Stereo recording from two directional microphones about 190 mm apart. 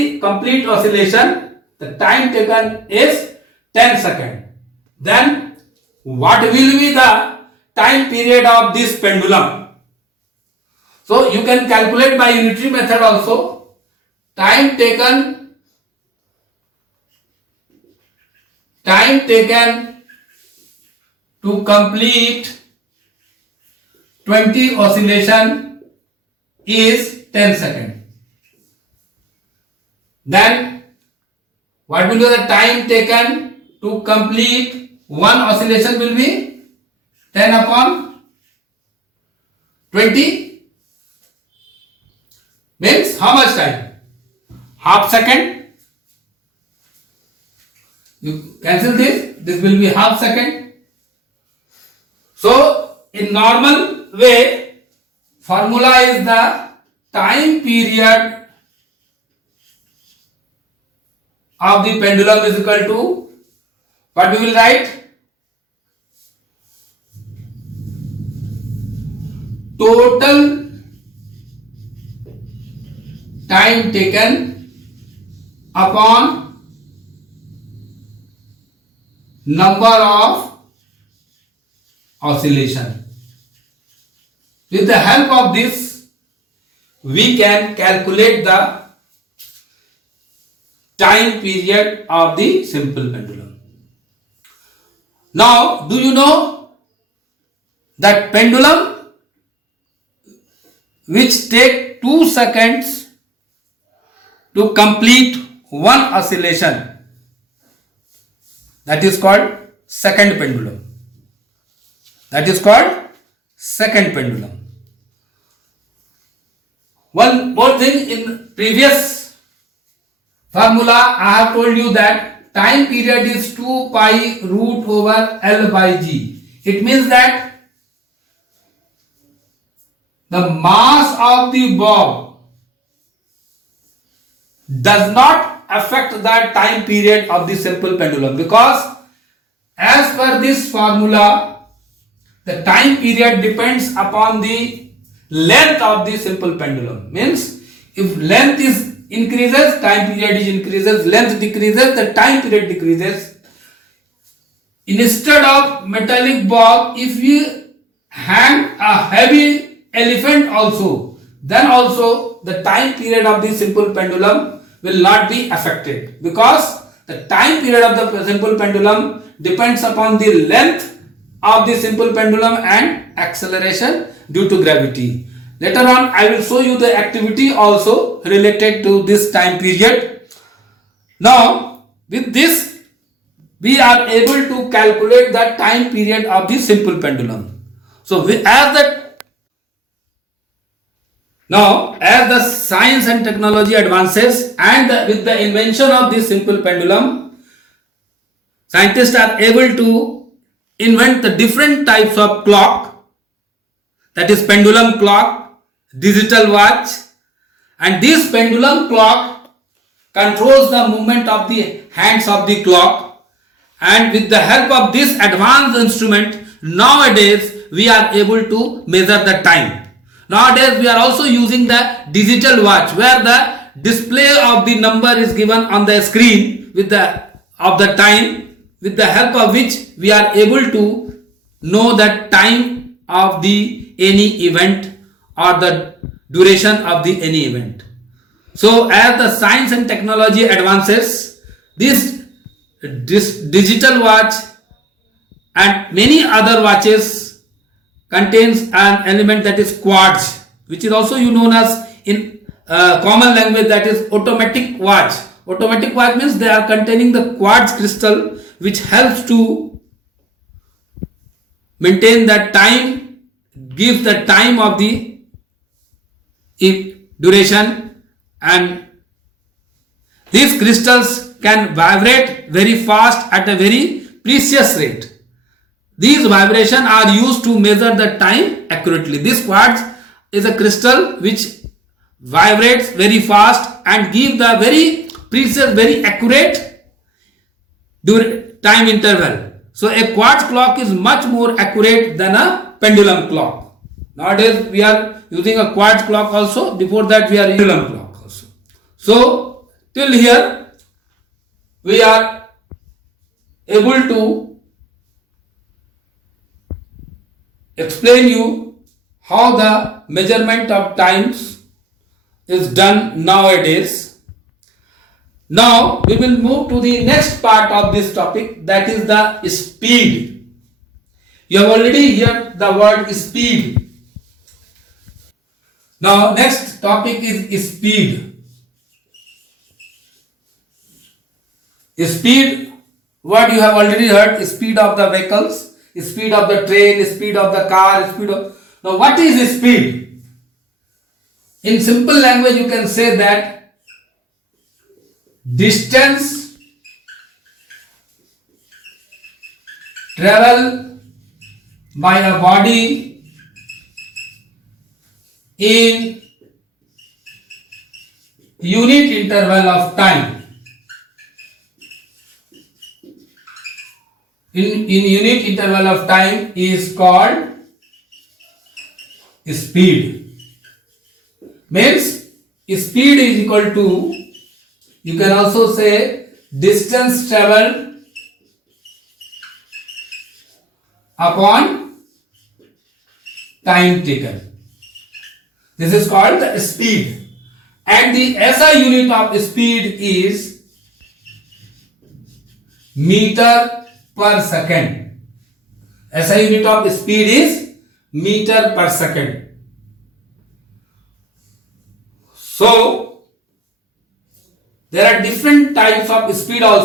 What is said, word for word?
complete oscillation, the time taken is ten seconds. Then what will be the time period of this pendulum? So you can calculate by unitary method also. Time taken, time taken to complete twenty oscillation is ten seconds. Then what will be the time taken to complete one oscillation will be ten upon twenty. Means how much time? Half second. You cancel this. This will be half second. So in normal way, formula is the time period of the pendulum is equal to what we will write? Total time taken upon number of oscillation. With the help of this, we can calculate the time period of the simple pendulum. Now, do you know that pendulum which take two seconds to complete one oscillation, that is called second pendulum. That is called second pendulum. One more thing, in previous formula I have told you that time period is two pi root over L by G. It means that the mass of the bob does not affect the time period of the simple pendulum, because as per this formula, the time period depends upon the length of the simple pendulum. Means if length is increases, time period is increases, length decreases, the time period decreases. Instead of metallic bob, if we hang a heavy elephant also, then also the time period of the simple pendulum will not be affected, because the time period of the simple pendulum depends upon the length of the simple pendulum and acceleration due to gravity. Later on I will show you the activity also related to this time period. Now with this we are able to calculate the time period of the simple pendulum. So we, as the now as the science and technology advances, and the, with the invention of this simple pendulum, scientists are able to invent the different types of clock that is pendulum clock, digital watch, and this pendulum clock controls the movement of the hands of the clock, and with the help of this advanced instrument nowadays we are able to measure the time. Nowadays we are also using the digital watch where the display of the number is given on the screen with the of the time, with the help of which we are able to know the time of the any event or the duration of the any event. So as the science and technology advances, this, this digital watch and many other watches contains an element that is quartz, which is also you known as in uh, common language that is automatic watch. Automatic watch means they are containing the quartz crystal which helps to maintain that time, gives the time of the duration, and these crystals can vibrate very fast at a very precious rate. These vibrations are used to measure the time accurately. This quartz is a crystal which vibrates very fast and gives the very precious, very accurate time interval. So a quartz clock is much more accurate than a pendulum clock. Nowadays we are using a quartz clock also. Before that we are using a pendulum clock also. So till here we are able to explain you how the measurement of times is done nowadays. Now we will move to the next part of this topic, that is the speed. You have already heard the word speed. Now next topic is speed. Speed, what you have already heard, speed of the vehicles, speed of the train, speed of the car, speed of... Now what is speed? In simple language you can say that distance traveled by a body in unit interval of time. In, in unit interval of time is called speed. Means speed is equal to, you can also say distance traveled upon time taken. This is called the speed. And the S I unit of speed is meter per second. S I unit of speed is meter per second. So there are different types of speed also.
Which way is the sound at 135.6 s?
15° left (ahead or behind).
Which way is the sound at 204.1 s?
Centre (ahead or behind).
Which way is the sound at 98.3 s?
15° left (ahead or behind).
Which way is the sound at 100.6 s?
15° left (ahead or behind).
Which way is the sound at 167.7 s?
15° left (ahead or behind).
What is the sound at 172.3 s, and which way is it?
Speech, 15° left (ahead or behind).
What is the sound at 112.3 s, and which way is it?
A man's voice, 15° left (ahead or behind).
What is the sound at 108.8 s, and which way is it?
A man's voice, 15° left (ahead or behind).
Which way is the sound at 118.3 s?
Centre (ahead or behind).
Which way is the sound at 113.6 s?
15° left (ahead or behind).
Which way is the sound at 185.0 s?
15° left (ahead or behind).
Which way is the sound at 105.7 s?
15° left (ahead or behind).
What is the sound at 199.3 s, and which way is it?
Speech, 15° right (ahead or behind).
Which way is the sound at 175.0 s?
Centre (ahead or behind).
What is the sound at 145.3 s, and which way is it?
Speech, centre (ahead or behind).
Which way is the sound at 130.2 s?
Centre (ahead or behind).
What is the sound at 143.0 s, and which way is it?
Speech, centre (ahead or behind).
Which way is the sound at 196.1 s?
15° right (ahead or behind).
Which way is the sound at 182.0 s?
Centre (ahead or behind).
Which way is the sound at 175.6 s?
15° left (ahead or behind).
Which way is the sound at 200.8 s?
Centre (ahead or behind).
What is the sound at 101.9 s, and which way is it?
Speech, 5° left (ahead or behind).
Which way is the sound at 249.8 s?
Centre (ahead or behind).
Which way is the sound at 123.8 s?
Centre (ahead or behind).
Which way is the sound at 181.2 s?
15° left (ahead or behind).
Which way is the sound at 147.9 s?
Centre (ahead or behind).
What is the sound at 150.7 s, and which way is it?
Speech, 15° left (ahead or behind).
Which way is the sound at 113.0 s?
Centre (ahead or behind).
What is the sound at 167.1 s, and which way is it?
Speech, 15° left (ahead or behind).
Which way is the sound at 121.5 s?
Centre (ahead or behind).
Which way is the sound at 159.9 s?
Centre (ahead or behind).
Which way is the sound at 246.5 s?
Centre (ahead or behind).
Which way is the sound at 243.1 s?
5° right (ahead or behind).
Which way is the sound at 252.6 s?
15° right (ahead or behind).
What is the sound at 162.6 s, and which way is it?
Speech, 15° left (ahead or behind).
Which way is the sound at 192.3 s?
Centre (ahead or behind).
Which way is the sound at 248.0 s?
Centre (ahead or behind).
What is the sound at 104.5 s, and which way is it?
Speech, 5° right (ahead or behind).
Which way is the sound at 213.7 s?
Centre (ahead or behind).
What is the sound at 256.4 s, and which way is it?
Speech, centre (ahead or behind).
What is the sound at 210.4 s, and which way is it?
Speech, 15° right (ahead or behind).